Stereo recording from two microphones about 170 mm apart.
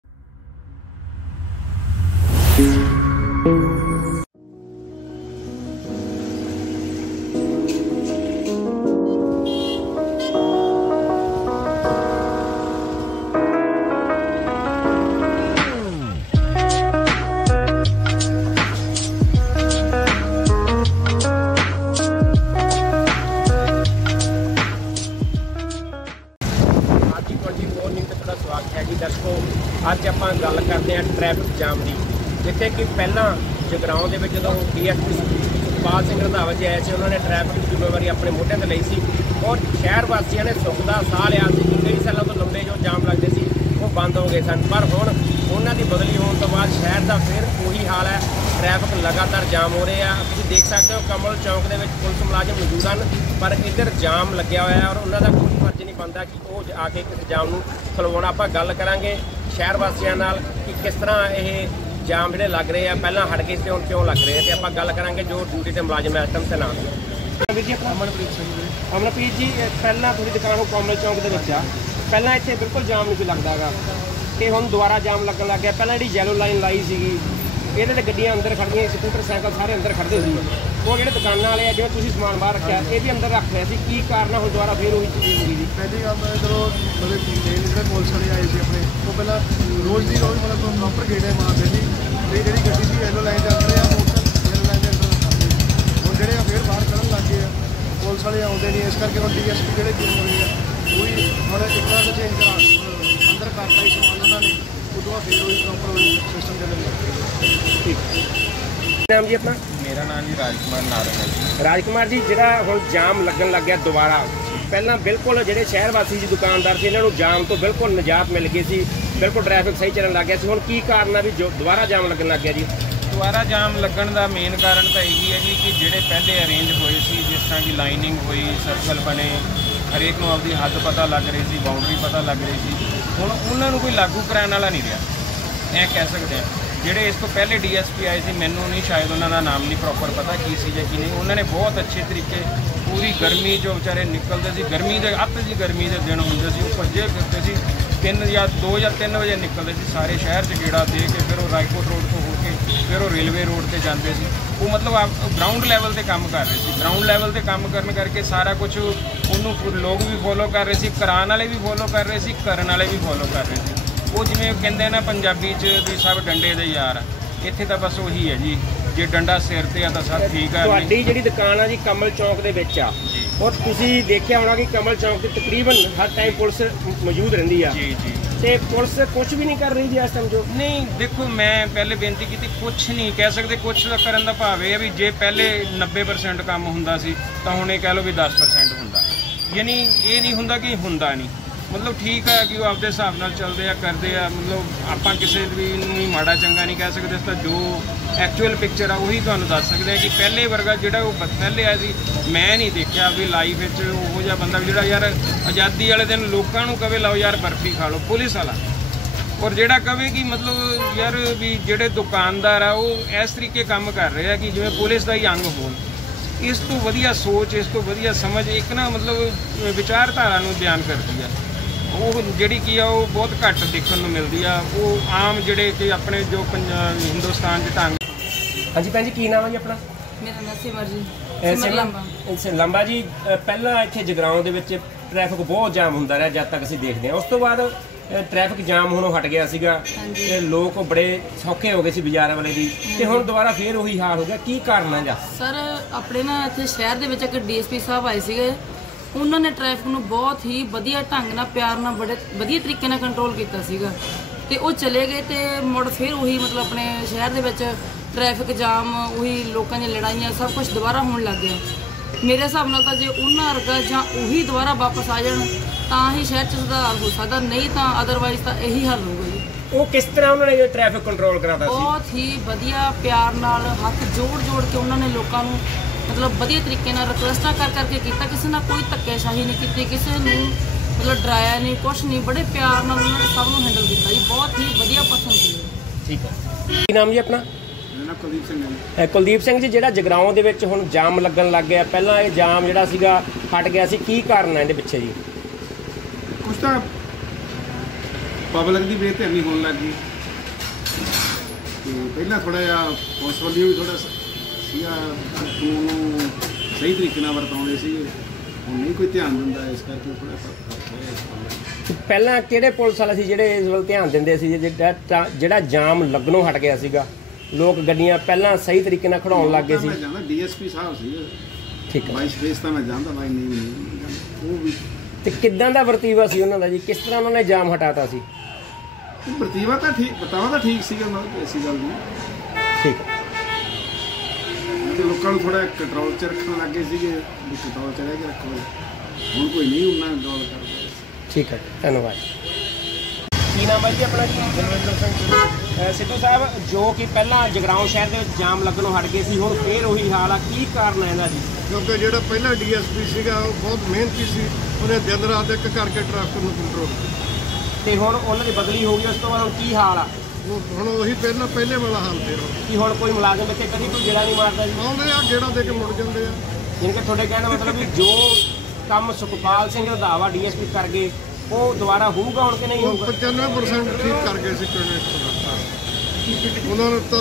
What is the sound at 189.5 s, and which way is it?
Speech, 5° right (ahead or behind).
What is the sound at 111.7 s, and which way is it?
Speech, 65° right (ahead or behind).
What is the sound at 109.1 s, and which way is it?
Speech, 60° right (ahead or behind).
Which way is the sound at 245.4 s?
Centre (ahead or behind).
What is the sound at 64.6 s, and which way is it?
Speech, 5° right (ahead or behind).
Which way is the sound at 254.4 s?
5° right (ahead or behind).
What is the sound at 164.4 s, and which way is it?
Speech, 5° right (ahead or behind).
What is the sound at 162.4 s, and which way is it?
Speech, 5° right (ahead or behind).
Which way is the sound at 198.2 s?
5° right (ahead or behind).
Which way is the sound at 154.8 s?
5° right (ahead or behind).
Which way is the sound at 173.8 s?
60° right (ahead or behind).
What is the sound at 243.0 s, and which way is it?
Speech, 40° right (ahead or behind).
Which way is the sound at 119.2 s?
60° right (ahead or behind).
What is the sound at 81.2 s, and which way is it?
Speech, 40° right (ahead or behind).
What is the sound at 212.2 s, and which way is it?
Speech, 5° right (ahead or behind).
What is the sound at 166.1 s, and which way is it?
Speech, 5° right (ahead or behind).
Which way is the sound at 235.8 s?
25° right (ahead or behind).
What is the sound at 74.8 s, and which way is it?
Speech, 40° right (ahead or behind).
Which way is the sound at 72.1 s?
40° right (ahead or behind).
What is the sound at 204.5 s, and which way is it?
Speech, 5° right (ahead or behind).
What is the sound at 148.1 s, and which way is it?
Speech, 5° right (ahead or behind).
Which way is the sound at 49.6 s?
5° right (ahead or behind).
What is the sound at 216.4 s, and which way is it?
Speech, 5° right (ahead or behind).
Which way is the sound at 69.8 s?
45° right (ahead or behind).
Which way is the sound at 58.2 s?
5° right (ahead or behind).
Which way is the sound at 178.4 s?
55° right (ahead or behind).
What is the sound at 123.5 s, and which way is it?
Speech, 10° right (ahead or behind).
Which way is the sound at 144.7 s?
5° right (ahead or behind).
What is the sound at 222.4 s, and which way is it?
Speech, 5° right (ahead or behind).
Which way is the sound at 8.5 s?
Centre (ahead or behind).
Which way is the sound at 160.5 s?
5° right (ahead or behind).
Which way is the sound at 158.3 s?
5° right (ahead or behind).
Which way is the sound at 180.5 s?
5° right (ahead or behind).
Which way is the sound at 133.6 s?
10° right (ahead or behind).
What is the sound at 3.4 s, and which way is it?
Music, centre (ahead or behind).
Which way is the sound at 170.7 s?
60° right (ahead or behind).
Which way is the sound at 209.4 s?
5° right (ahead or behind).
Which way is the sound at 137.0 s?
10° right (ahead or behind).